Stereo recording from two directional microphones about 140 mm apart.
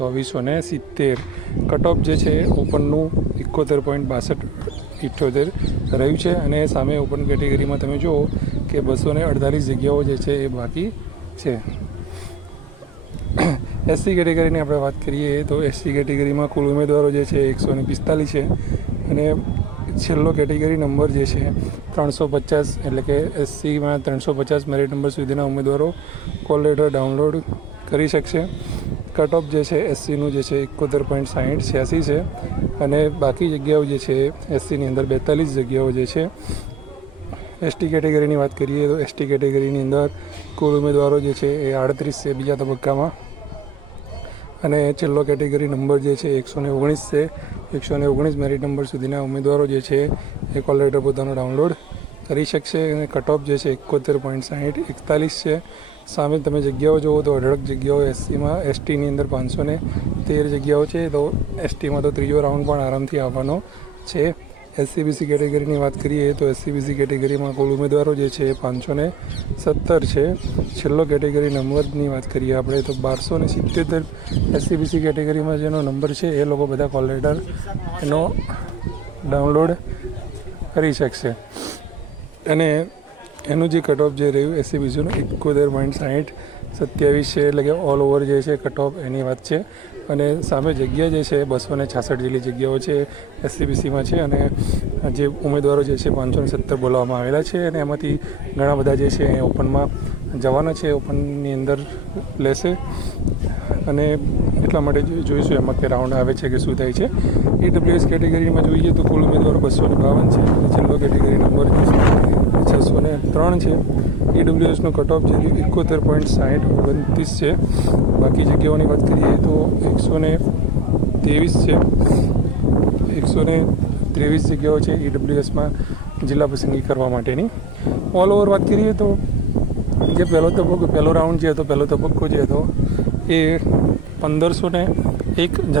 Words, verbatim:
ચોવીસો ને સિત્તેર કટ ઓફ જે છે ઓપનનું એકોતેર પોઈન્ટ બાસઠ ઇઠ્ઠોતેર રહ્યું છે અને સામે ઓપન કેટેગરીમાં તમે જુઓ કે બસો ને અડતાલીસ જગ્યાઓ જે છે એ બાકી છે. એસસી કેટેગરીની આપણે વાત કરીએ તો એસસી કેટેગરીમાં કુલ ઉમેદવારો જે છે એકસો ને પિસ્તાલીસ છે અને છેલ્લો કેટેગરી નંબર જે છે ત્રણસો પચાસ એટલે કે એસસીમાં ત્રણસો પચાસ મેરિટ નંબર સુધીના ઉમેદવારો કોલ લેટર ડાઉનલોડ કરી શકશે. કટ ઓફ જે છે એસસીનું જે છે એકોતેર પોઈન્ટ સાહીઠ છ્યાસી છે અને બાકી જગ્યાઓ જે છે એસસીની અંદર બેતાલીસ જગ્યાઓ જે છે. એસટી કેટેગરીની વાત કરીએ તો એસટી કેટેગરીની અંદર કુલ ઉમેદવારો જે છે એ આડત્રીસ છે બીજા તબક્કામાં અને છેલ્લો કેટેગરી નંબર જે છે એકસો ને ઓગણીસ છે. એકસો ને ઓગણીસ મેરિટ નંબર સુધીના ઉમેદવારો જે છે એ કોલ લેટર પોતાનો ડાઉનલોડ કરી શકશે અને કટ ઓફ જે છે એકોતેર પોઈન્ટ સાહીઠ એકતાલીસ છે. સામે તમે જગ્યાઓ જુઓ તો અઢળક જગ્યાઓ એસસીમાં એસટીની અંદર પાંચસો ને તેર જગ્યાઓ છે તો એસટીમાં તો ત્રીજો રાઉન્ડ પણ આરામથી આવવાનો છે. એસસીબીસી કેટેગરીની વાત કરીએ તો એસસીબીસી કેટેગરીમાં કુલ ઉમેદવારો જે છે પાંચસો ને સત્તર છે. છેલ્લો કેટેગરી નંબરની વાત કરીએ આપણે તો બારસો ને સિત્તેર એસસીબીસી કેટેગરીમાં જેનો નંબર છે એ લોકો બધા કોલ લેટર એનો ડાઉનલોડ કરી શકશે અને એનું જે કટ ઓફ જે રહ્યું એસસીબીસીનું એકોતેર પોઈન્ટ સાહીઠ સત્યાવીસ છે એટલે કે ઓલ ઓવર જે છે કટ ઓફ એની વાત છે અને સામે જગ્યા જે છે બસો ને છાસઠ જેટલી જગ્યાઓ છે એસસીબીસીમાં છે અને જે ઉમેદવારો જે છે પાંચસો ને સત્તર બોલાવવામાં આવેલા છે અને એમાંથી ઘણા બધા જે છે એ ઓપનમાં જવાના છે, ઓપનની અંદર લેશે અને એટલા માટે જોઈશું એમાં કે રાઉન્ડ આવે છે કે શું થાય છે. ઈડબ્લ્યુએસ કેટેગરીમાં જોઈએ તો કુલ ઉમેદવારો બસો ને બાવન છે અને છેલ્લો કેટેગરી નંબર જે છે છસો ને ત્રણ છે. ઈડબ્લ્યુએસનું કટ ઓફ જે એકોતેર પોઈન્ટ સાહીઠ ઓગણત્રીસ છે. બાકી જગ્યાઓની વાત કરીએ તો એકસો ને ત્રેવીસ છે. એકસો ને ત્રેવીસ જગ્યાઓ છે ઈડબ્લ્યુએસમાં જિલ્લા પસંદગી કરવા માટેની. ઓલ ઓવર વાત કરીએ તો જે પહેલો તબક્કો પહેલો રાઉન્ડ જે હતો પહેલો તબક્કો જે હતો એ પંદરસો ને એક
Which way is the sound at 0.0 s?
30° right (ahead or behind).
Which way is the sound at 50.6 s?
35° right (ahead or behind).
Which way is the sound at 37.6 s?
30° right (ahead or behind).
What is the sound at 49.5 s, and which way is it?
Speech, 50° right (ahead or behind).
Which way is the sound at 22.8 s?
30° right (ahead or behind).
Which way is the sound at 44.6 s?
35° right (ahead or behind).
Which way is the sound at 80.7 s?
35° right (ahead or behind).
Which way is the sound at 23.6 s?
45° right (ahead or behind).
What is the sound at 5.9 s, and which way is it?
Speech, 30° right (ahead or behind).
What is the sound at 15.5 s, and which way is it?
Speech, 50° right (ahead or behind).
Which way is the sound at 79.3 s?
35° right (ahead or behind).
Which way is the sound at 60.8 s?
10° right (ahead or behind).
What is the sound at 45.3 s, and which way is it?
Speech, 35° right (ahead or behind).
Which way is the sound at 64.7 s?
35° right (ahead or behind).